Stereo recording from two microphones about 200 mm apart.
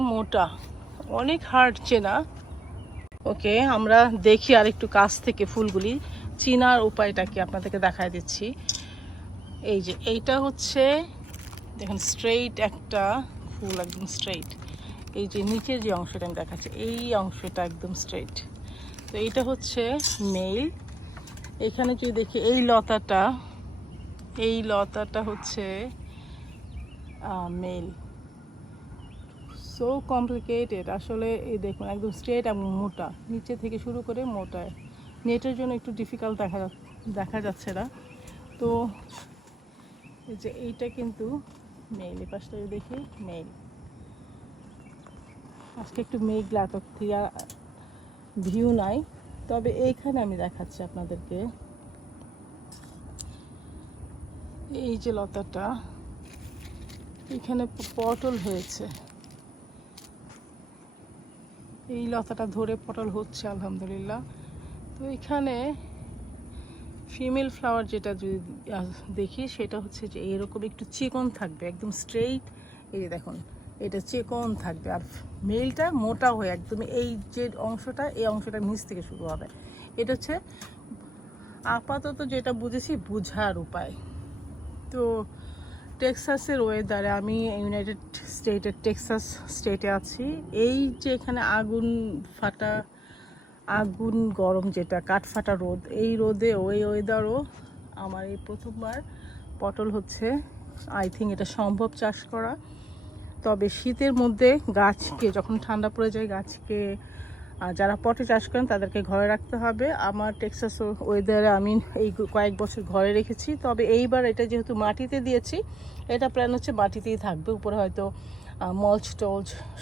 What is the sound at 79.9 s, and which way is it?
Speech, 15° left (ahead or behind).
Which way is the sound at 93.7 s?
5° left (ahead or behind).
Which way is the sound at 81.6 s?
10° left (ahead or behind).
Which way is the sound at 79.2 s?
Centre (ahead or behind).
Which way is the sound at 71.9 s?
5° left (ahead or behind).